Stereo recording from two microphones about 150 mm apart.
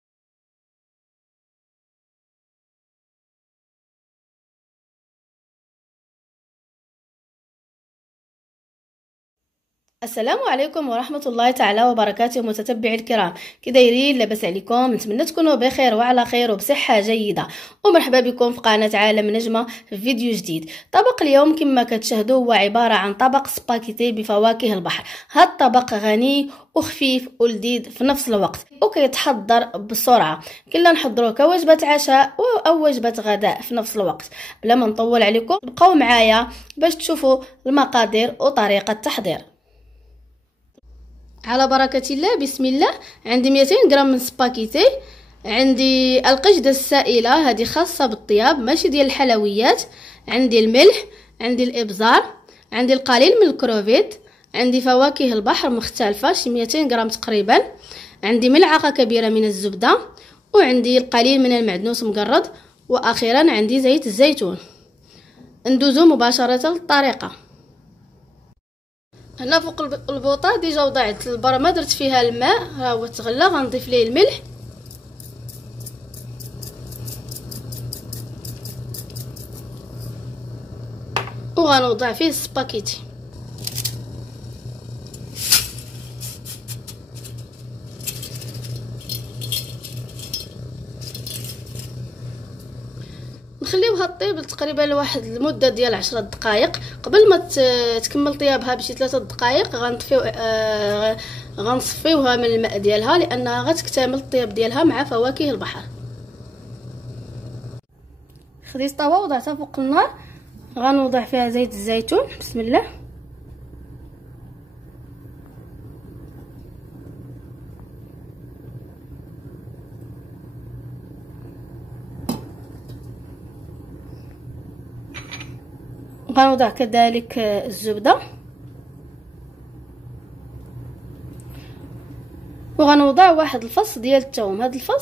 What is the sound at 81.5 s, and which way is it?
A woman's voice, centre (ahead or behind).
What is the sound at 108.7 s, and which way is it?
Speech, 15° right (ahead or behind).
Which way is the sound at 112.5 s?
15° right (ahead or behind).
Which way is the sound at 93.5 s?
5° right (ahead or behind).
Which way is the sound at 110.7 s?
10° right (ahead or behind).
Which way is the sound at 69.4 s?
Centre (ahead or behind).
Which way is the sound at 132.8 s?
10° right (ahead or behind).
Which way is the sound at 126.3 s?
10° right (ahead or behind).